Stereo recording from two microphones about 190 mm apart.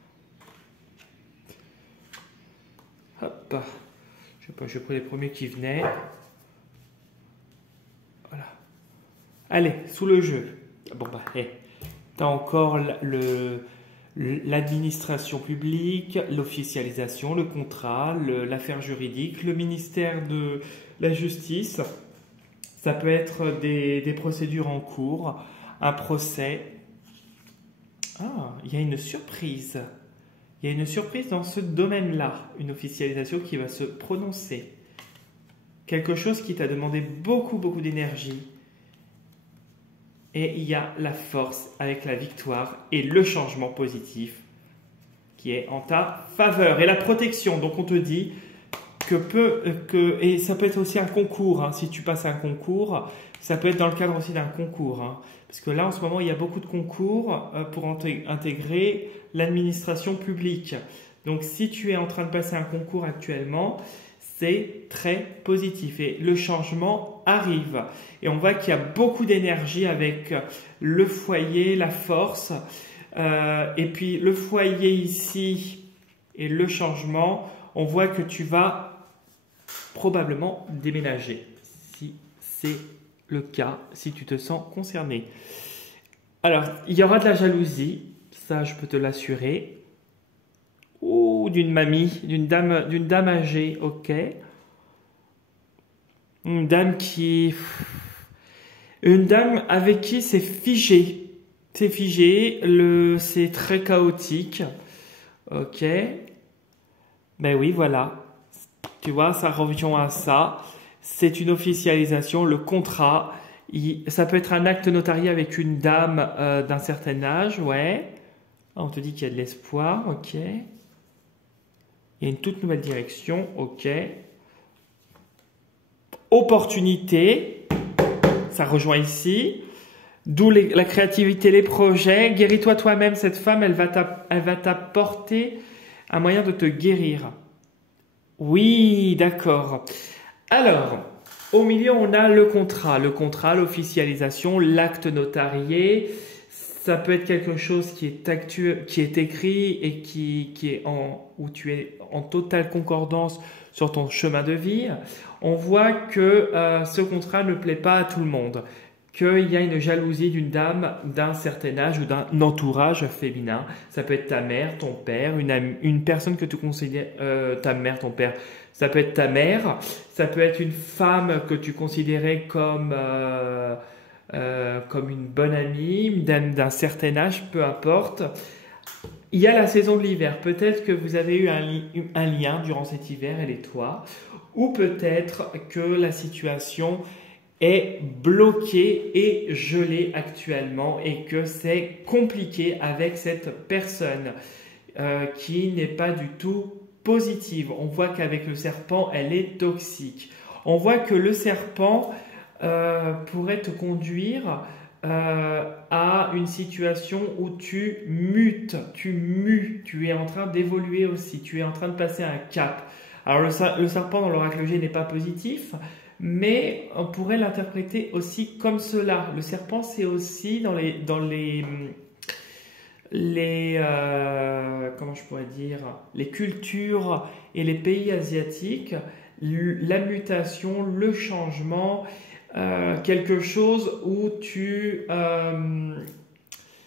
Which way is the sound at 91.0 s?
40° left (ahead or behind).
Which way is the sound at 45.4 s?
45° left (ahead or behind).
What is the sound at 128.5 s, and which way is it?
Speech, 45° left (ahead or behind).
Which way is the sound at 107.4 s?
35° left (ahead or behind).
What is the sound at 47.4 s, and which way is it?
Speech, 50° left (ahead or behind).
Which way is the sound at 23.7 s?
40° left (ahead or behind).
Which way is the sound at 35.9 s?
45° left (ahead or behind).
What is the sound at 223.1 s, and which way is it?
A man's voice, 45° left (ahead or behind).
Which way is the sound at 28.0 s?
45° left (ahead or behind).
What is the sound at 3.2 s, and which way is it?
Speech, 55° left (ahead or behind).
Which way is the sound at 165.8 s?
50° left (ahead or behind).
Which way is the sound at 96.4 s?
40° left (ahead or behind).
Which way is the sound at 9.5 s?
45° left (ahead or behind).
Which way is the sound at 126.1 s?
40° left (ahead or behind).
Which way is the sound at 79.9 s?
45° left (ahead or behind).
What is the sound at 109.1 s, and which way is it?
Speech, 40° left (ahead or behind).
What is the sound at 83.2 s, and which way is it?
A man's voice, 60° left (ahead or behind).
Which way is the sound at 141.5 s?
65° left (ahead or behind).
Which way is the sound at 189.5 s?
50° left (ahead or behind).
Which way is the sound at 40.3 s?
45° left (ahead or behind).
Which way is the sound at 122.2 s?
40° left (ahead or behind).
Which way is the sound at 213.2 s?
50° left (ahead or behind).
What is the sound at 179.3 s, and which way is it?
Speech, 55° left (ahead or behind).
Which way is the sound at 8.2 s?
50° left (ahead or behind).